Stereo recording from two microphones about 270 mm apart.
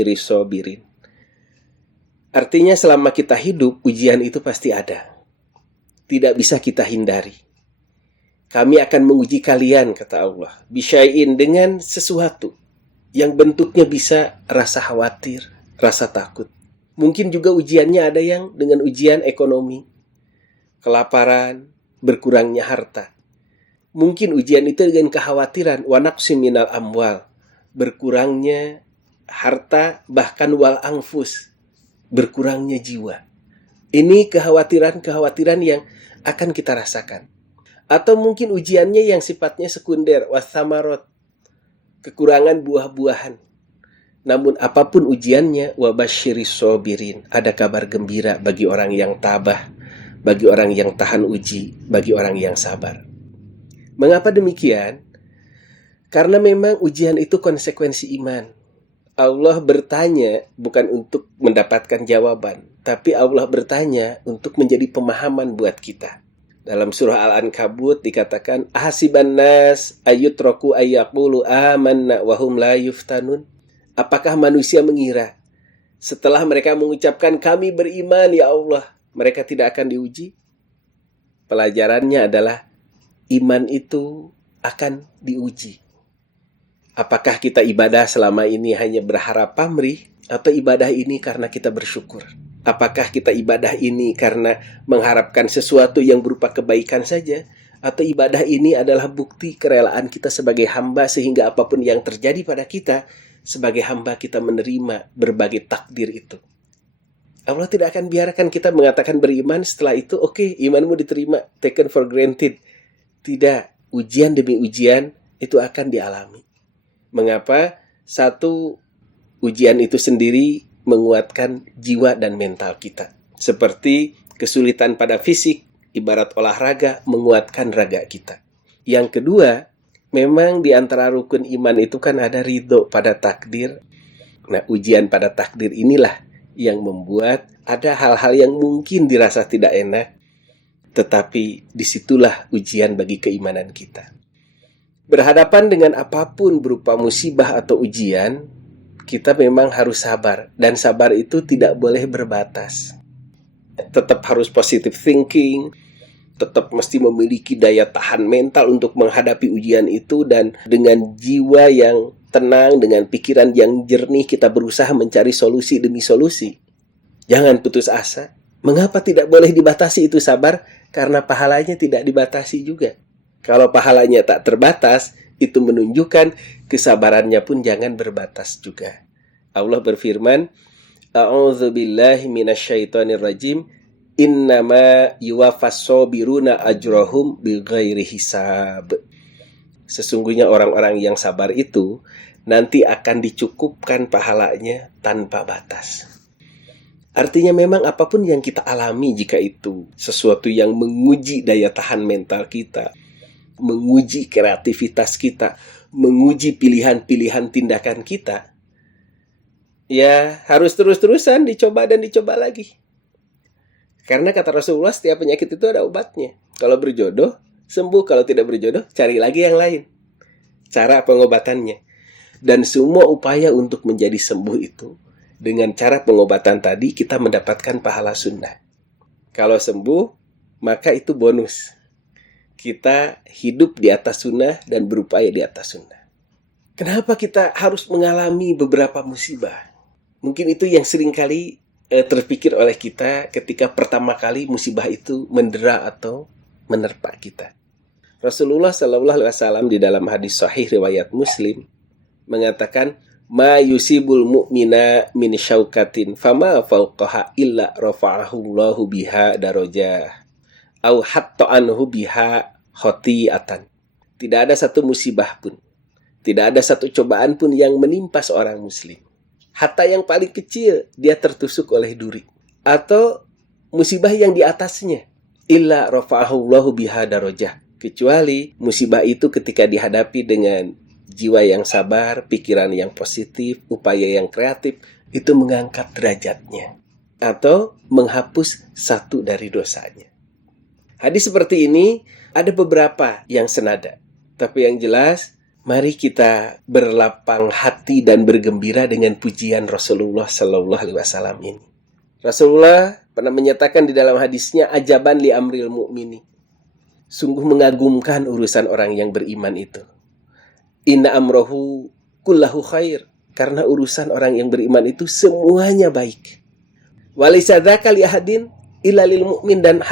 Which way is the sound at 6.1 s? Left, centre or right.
Centre.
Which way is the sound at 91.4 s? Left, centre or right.
Centre.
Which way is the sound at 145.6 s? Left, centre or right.
Centre.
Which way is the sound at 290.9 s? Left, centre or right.
Centre.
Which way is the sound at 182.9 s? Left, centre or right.
Centre.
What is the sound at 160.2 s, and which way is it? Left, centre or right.
Speech, left.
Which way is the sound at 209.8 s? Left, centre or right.
Centre.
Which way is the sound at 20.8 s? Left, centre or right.
Left.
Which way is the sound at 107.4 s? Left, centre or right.
Centre.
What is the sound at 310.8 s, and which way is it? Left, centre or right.
Speech, centre.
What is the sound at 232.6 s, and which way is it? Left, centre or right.
Speech, left.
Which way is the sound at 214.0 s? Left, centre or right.
Left.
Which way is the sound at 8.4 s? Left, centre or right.
Centre.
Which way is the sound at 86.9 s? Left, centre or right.
Centre.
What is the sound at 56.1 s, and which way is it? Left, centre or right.
Speech, centre.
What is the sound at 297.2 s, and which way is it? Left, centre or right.
Speech, centre.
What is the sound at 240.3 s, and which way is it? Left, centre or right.
Speech, left.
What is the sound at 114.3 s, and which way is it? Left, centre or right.
Speech, centre.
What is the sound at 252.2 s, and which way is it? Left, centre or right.
Speech, centre.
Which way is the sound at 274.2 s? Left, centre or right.
Centre.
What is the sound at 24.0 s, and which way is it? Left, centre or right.
Speech, centre.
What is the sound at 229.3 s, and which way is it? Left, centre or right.
Speech, centre.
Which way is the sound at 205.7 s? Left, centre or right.
Left.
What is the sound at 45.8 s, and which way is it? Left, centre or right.
Speech, centre.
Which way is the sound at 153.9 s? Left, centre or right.
Left.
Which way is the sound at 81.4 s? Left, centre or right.
Centre.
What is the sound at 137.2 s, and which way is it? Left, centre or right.
Speech, centre.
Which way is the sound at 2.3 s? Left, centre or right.
Centre.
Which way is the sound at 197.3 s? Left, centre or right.
Centre.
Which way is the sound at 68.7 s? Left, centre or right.
Centre.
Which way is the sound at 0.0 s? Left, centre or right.
Centre.